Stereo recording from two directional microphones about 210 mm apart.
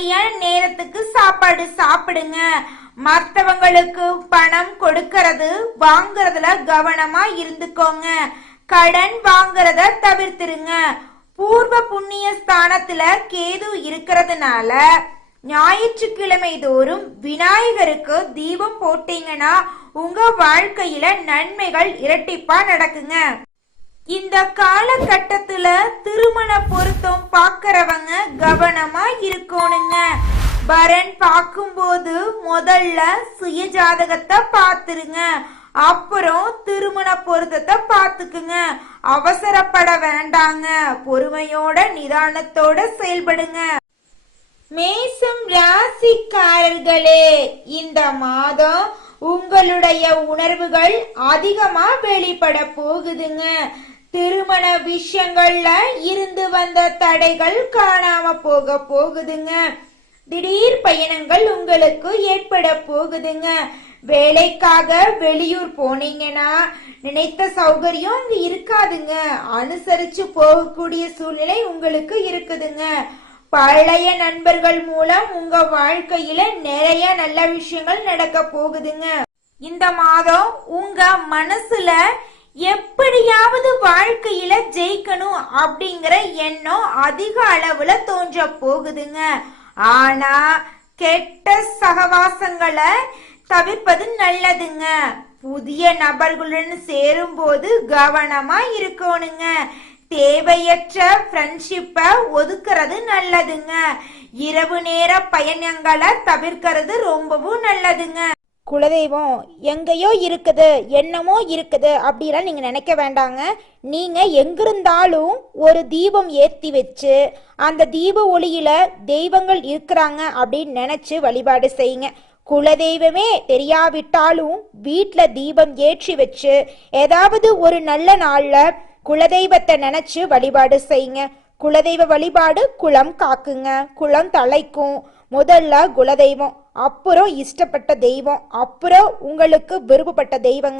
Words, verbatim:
நேரத்துக்கு சாப்பாடு சாப்பிடுங்க. மற்றவங்களுக்கு பணம் கொடுக்கறது வாங்குறதுல கவனமா இருந்துக்கோங்க. கடன் வாங்குறத தவிர்த்துருங்க. பூர்வ புண்ணிய ஸ்தானத்துல கேது இருக்கிறதுனால ஞாயிற்றுக்கிழமை தோறும் விநாயகருக்கு தீபம் போட்டீங்கன்னா உங்க வாழ்க்கையில நன்மைகள் இரட்டிப்பா நடக்குங்க. இந்த காலகட்டத்துல திருமண பொருத்தம் பாக்குறவங்க கவனமா இருக்கணுங்க. வரன் பார்க்கும்போது முதல்ல சுய ஜாதகத்தை பாத்துருங்க. அப்புறம் திருமண பொருத்தத்தை பாத்துக்குங்க. அவசரப்பட வேண்டாங்க. பொறுமையோட நிதானத்தோட செயல்படுங்க. மேசம் ராசிக்காரர்களே, இந்த மாதம் உங்களுடைய உணர்வுகள் அதிகமா வெளிப்பட போகுதுங்க. திருமண விஷயங்கள்ல இருந்து வந்த தடைகள் காணாம போக போகுதுங்க. திடீர் பயணங்கள் உங்களுக்கு ஏற்பட போகுதுங்க. வேலைக்காக வெளியூர் போனீங்கன்னா நினைத்த சௌகரியம் அங்க இருக்காதுங்க. அனுசரிச்சு போகக்கூடிய சூழ்நிலை உங்களுக்கு இருக்குதுங்க. பழைய நண்பர்கள் மூலம் உங்க வாழ்க்கையில நிறைய நல்ல விஷயங்கள் நடக்க போகுதுங்க. இந்த மாதம் உங்க மனசுல எப்படியாவது வாழ்க்கையில ஜெயிக்கணும் அப்படிங்கிற எண்ணம் அதிக அளவுல தோன்ற போகுதுங்க. ஆனா கெட்ட சகவாசங்களை தவிர்ப்பது நல்லதுங்க. புதிய நபர்களுடன் சேரும் போது கவனமா இருக்கணுங்க. தேவையற்ற ஃப்ரெண்ட்ஷிப்பை ஒதுக்குறது நல்லதுங்க. இரவு நேர பயணங்களை தவிர்க்கிறது ரொம்பவும் நல்லதுங்க. குலதெய்வம் எங்கேயோ இருக்குது, என்னமோ இருக்குது அப்படிலாம் நீங்க நினைக்க வேண்டாங்க. நீங்க எங்கிருந்தாலும் ஒரு தீபம் ஏற்றி வச்சு அந்த தீப ஒளியில தெய்வங்கள் இருக்கிறாங்க அப்படின்னு நினைச்சு வழிபாடு செய்யுங்க. குலதெய்வமே தெரியாவிட்டாலும் வீட்டுல தீபம் ஏற்றி வச்சு ஏதாவது ஒரு நல்ல நாள்ல குலதெய்வத்தை நினைச்சு வழிபாடு செய்யுங்க. குலதெய்வ வழிபாடு குலம் காக்குங்க. குலம் தலைக்கும். முதல்ல குலதெய்வம், அப்புறம் இஷ்டப்பட்ட தெய்வம், அப்புறம் உங்களுக்கு விருப்பப்பட்ட தெய்வங்க.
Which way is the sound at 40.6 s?
5° left (ahead or behind).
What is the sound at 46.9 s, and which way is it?
A woman's voice, 20° left (ahead or behind).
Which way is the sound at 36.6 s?
5° left (ahead or behind).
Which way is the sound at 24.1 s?
Centre (ahead or behind).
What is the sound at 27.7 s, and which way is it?
A woman's voice, centre (ahead or behind).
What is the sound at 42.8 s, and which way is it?
A woman's voice, 10° left (ahead or behind).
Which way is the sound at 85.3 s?
5° left (ahead or behind).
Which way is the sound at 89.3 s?
Centre (ahead or behind).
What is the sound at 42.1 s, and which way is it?
A woman's voice, 5° right (ahead or behind).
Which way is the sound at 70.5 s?
15° left (ahead or behind).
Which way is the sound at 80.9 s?
5° left (ahead or behind).